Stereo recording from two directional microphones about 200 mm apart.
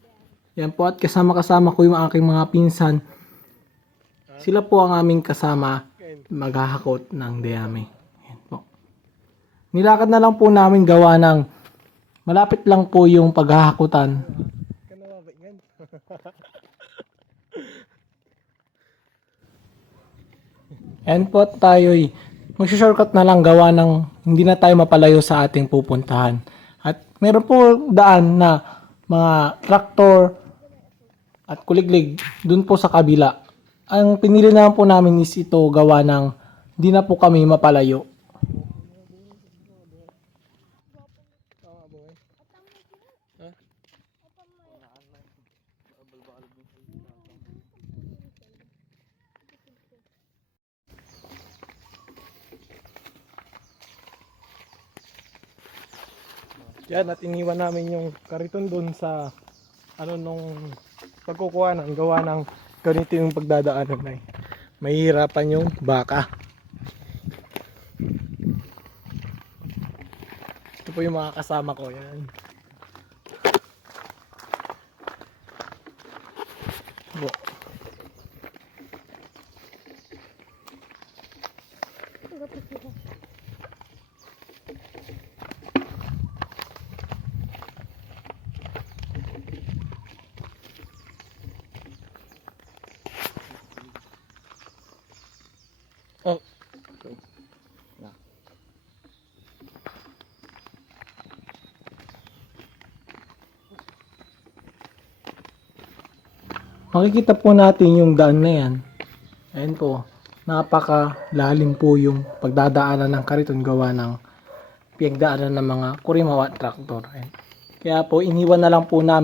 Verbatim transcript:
Yan po, at kasama-kasama ko yung aking mga pinsan. Sila po ang aming kasama maghahakot ng dayami. Yan po. Nilakad na lang po namin gawa ng malapit lang po yung paghahakutan. And po tayo'y mag-shortcut na lang gawa ng hindi na tayo mapalayo sa ating pupuntahan. At meron po daan na mga traktor at kuliglig dun po sa kabila. Ang pinili naman po namin is ito gawa ng hindi na po kami mapalayo. Yan, at iniwan namin yung kariton doon sa ano nung pagkukuha ng gawa ng ganito yung pagdadaanan na eh. Mahihirapan yung baka. Ito po yung mga kasama ko. Yan. Bo. Oh. Nah. Makikita po natin yung daan na yan. Ayan po. Napaka lalim po yung pagdadaanan ng kariton gawa ng pinagdaanan ng mga kurimawa traktor. Ayan. Kaya po iniwan na lang po namin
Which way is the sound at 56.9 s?
25° right (ahead or behind).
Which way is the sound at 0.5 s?
20° left (ahead or behind).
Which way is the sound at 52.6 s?
45° left (ahead or behind).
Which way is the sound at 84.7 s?
45° left (ahead or behind).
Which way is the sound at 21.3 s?
25° left (ahead or behind).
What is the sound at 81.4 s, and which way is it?
Wild animals, 55° left (ahead or behind).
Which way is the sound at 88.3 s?
40° left (ahead or behind).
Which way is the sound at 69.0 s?
45° left (ahead or behind).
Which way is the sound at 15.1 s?
35° right (ahead or behind).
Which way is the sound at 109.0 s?
45° left (ahead or behind).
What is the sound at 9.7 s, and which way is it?
Speech, 20° left (ahead or behind).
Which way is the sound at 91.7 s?
45° left (ahead or behind).